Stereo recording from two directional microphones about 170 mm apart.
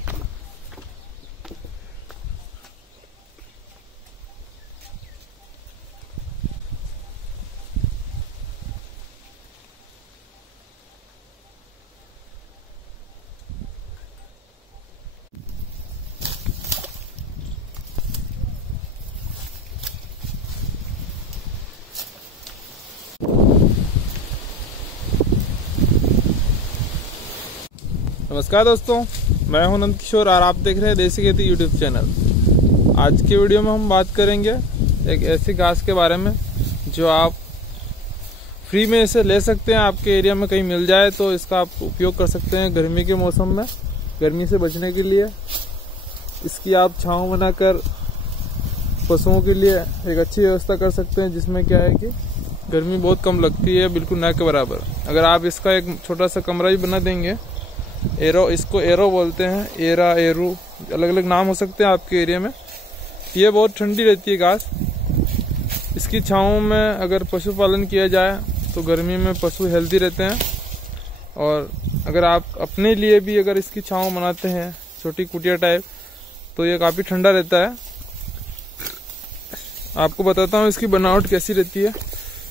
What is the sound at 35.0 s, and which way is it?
Speech, 5° left (ahead or behind).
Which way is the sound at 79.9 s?
10° left (ahead or behind).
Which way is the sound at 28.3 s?
10° left (ahead or behind).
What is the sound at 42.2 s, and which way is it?
Speech, 20° left (ahead or behind).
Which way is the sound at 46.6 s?
25° left (ahead or behind).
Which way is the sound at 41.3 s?
10° left (ahead or behind).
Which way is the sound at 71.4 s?
5° right (ahead or behind).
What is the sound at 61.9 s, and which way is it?
Speech, 5° left (ahead or behind).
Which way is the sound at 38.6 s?
Centre (ahead or behind).